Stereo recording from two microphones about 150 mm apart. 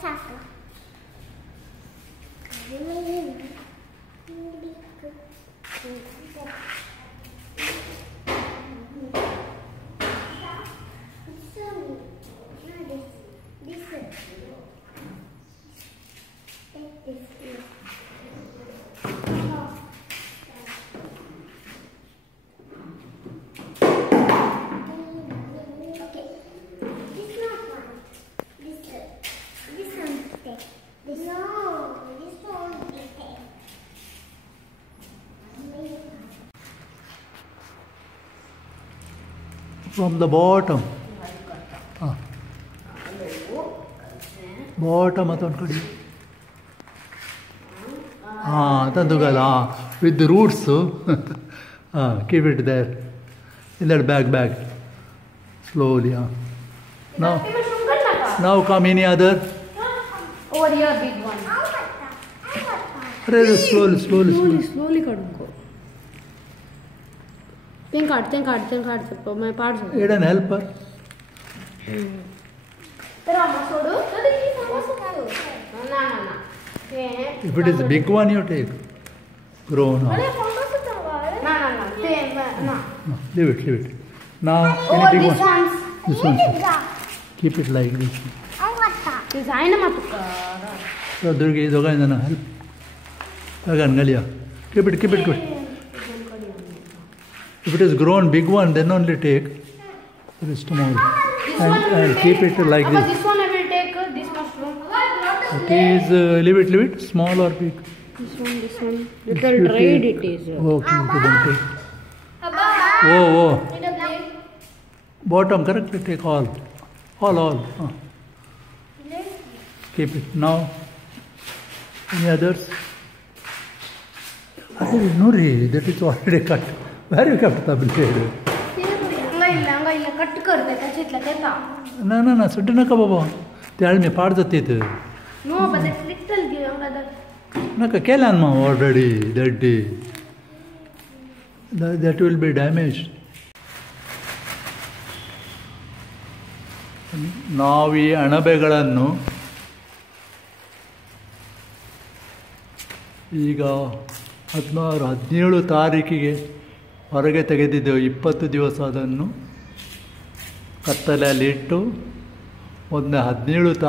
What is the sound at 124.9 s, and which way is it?
Speech, 20° left (ahead or behind).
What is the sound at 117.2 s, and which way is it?
Speech, 5° left (ahead or behind).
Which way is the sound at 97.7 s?
5° left (ahead or behind).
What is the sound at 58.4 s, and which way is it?
A man's voice, 5° left (ahead or behind).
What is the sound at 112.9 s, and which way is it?
A child's voice, centre (ahead or behind).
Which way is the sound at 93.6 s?
5° left (ahead or behind).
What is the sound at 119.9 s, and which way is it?
Speech, 10° left (ahead or behind).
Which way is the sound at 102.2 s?
20° left (ahead or behind).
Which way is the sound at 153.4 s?
Centre (ahead or behind).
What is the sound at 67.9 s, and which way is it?
A woman's voice, 30° left (ahead or behind).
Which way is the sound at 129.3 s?
35° left (ahead or behind).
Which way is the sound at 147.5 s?
Centre (ahead or behind).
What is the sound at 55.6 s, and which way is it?
Speech, 10° left (ahead or behind).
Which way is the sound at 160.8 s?
Centre (ahead or behind).